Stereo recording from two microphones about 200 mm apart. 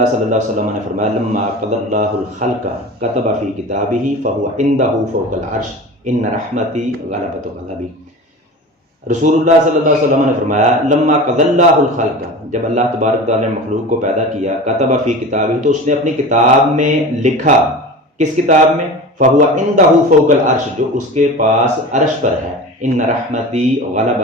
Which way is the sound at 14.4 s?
40° right (ahead or behind).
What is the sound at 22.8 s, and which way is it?
Speech, 35° right (ahead or behind).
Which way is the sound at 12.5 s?
35° right (ahead or behind).